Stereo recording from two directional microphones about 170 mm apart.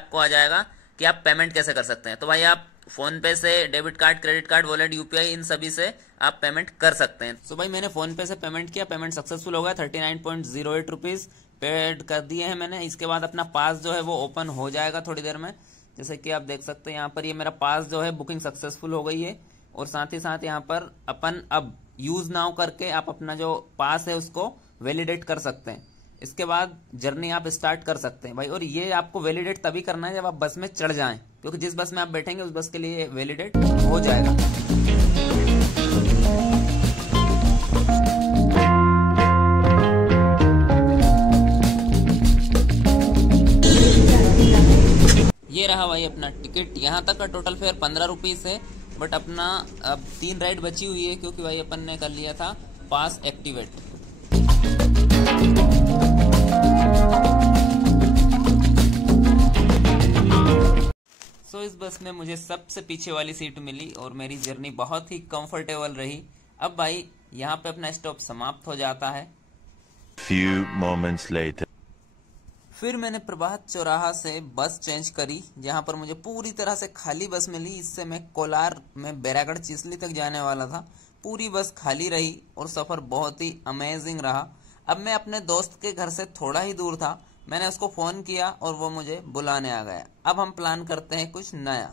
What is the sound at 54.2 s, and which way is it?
Music, centre (ahead or behind).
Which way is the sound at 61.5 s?
5° left (ahead or behind).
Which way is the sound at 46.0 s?
25° left (ahead or behind).